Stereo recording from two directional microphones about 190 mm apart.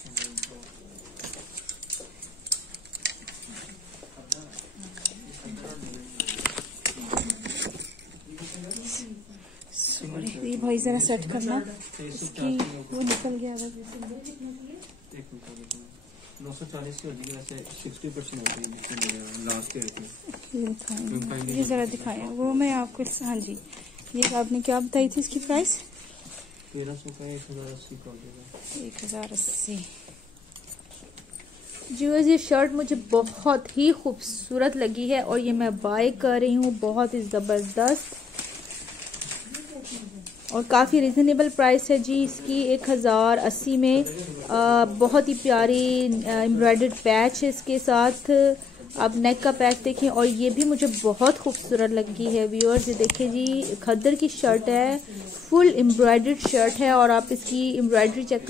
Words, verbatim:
ये भाई जरा सेट करना, इसकी वो निकल गया है। नौ सौ चालीस की हो जाएगी वैसे, सिक्सटी परसेंट लास्ट ईयर। ये जरा दिखाएं वो मैं आपको। हाँ जी, ये आपने क्या बताई थी इसकी प्राइस? तेरह सौ का एक हजार अस्सी का एक हजार अस्सी। जी ये शर्ट मुझे बहुत ही खूबसूरत लगी है और ये मैं बाय कर रही हूँ, बहुत ही ज़बरदस्त और काफ़ी रिजनेबल प्राइस है जी इसकी। एक हज़ार अस्सी में आ, बहुत ही प्यारी एम्ब्रॉयडर्ड पैच है इसके साथ। आप नेक का पैच देखें और ये भी मुझे बहुत खूबसूरत लगी है व्यूअर्स। ये देखें जी, खद्दर की शर्ट है, फुल एम्ब्रॉयडर्ड शर्ट है और आप इसकी एम्ब्रॉयडरी चेक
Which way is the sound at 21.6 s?
10° right (ahead or behind).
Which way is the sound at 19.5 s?
50° right (ahead or behind).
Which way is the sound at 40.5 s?
Centre (ahead or behind).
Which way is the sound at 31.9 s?
Centre (ahead or behind).